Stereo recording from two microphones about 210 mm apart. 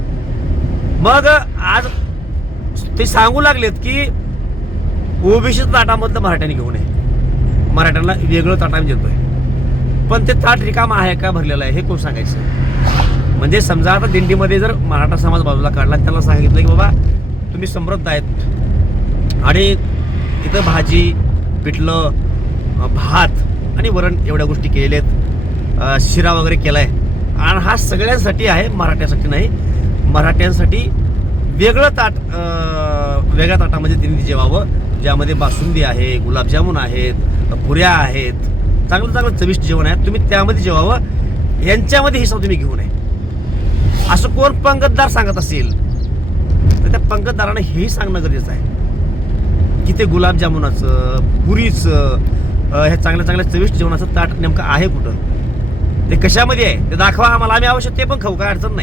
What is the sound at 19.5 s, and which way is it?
Speech, 5° right (ahead or behind).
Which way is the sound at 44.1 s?
10° right (ahead or behind).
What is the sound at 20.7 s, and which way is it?
Speech, 10° right (ahead or behind).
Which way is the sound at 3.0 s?
10° right (ahead or behind).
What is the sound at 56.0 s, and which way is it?
A man's voice, 10° right (ahead or behind).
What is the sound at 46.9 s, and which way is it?
A man's voice, 10° right (ahead or behind).